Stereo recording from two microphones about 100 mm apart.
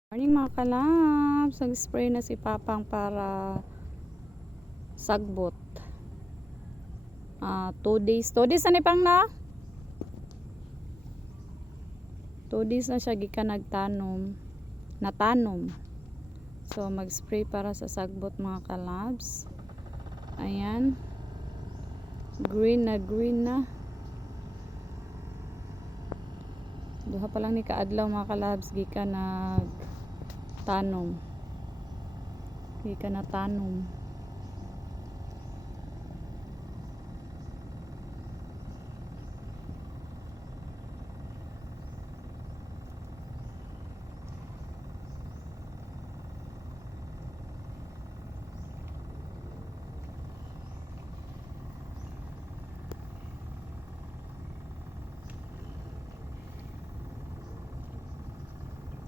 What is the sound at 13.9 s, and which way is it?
A woman's voice, 25° right (ahead or behind).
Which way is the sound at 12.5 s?
20° right (ahead or behind).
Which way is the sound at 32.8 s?
20° right (ahead or behind).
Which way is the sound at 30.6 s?
15° right (ahead or behind).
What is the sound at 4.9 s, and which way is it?
A woman's voice, 15° right (ahead or behind).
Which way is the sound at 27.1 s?
25° right (ahead or behind).